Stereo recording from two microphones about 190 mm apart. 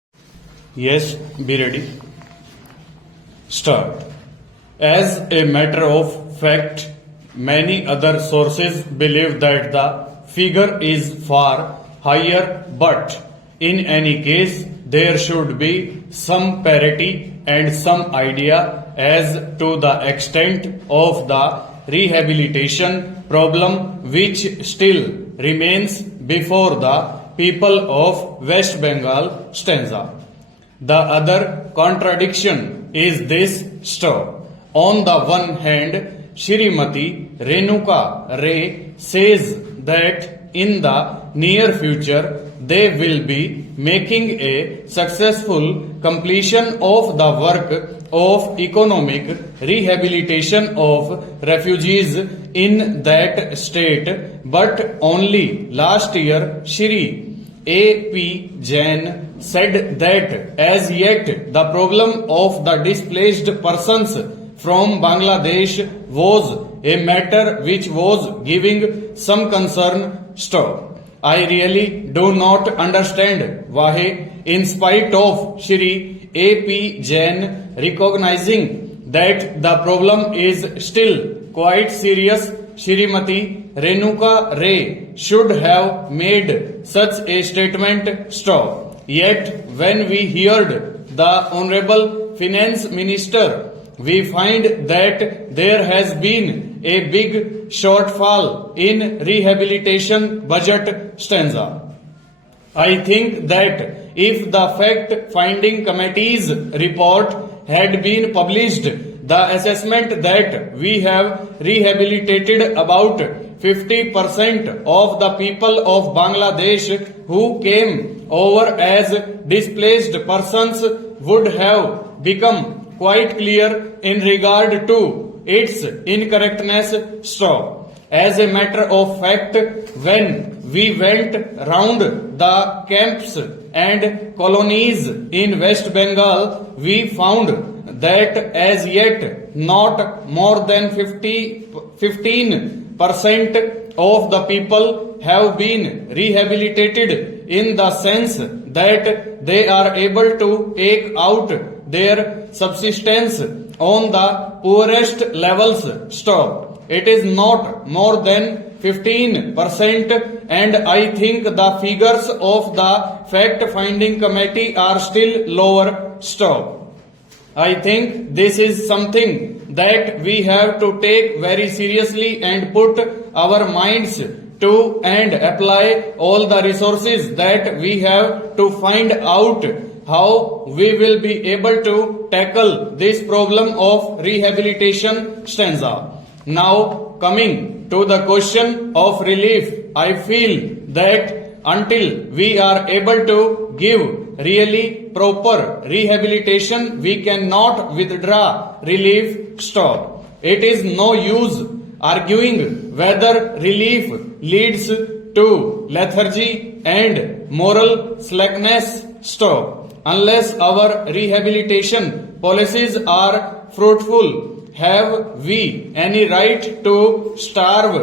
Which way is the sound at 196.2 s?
35° left (ahead or behind).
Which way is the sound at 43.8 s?
35° left (ahead or behind).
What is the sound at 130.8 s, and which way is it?
A man's voice, 35° left (ahead or behind).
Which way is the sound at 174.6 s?
35° left (ahead or behind).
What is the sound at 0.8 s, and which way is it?
A man's voice, 35° left (ahead or behind).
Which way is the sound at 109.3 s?
35° left (ahead or behind).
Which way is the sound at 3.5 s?
35° left (ahead or behind).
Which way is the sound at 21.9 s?
35° left (ahead or behind).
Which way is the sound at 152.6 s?
35° left (ahead or behind).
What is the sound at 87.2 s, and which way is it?
A man's voice, 35° left (ahead or behind).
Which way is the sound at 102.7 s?
35° left (ahead or behind).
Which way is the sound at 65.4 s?
35° left (ahead or behind).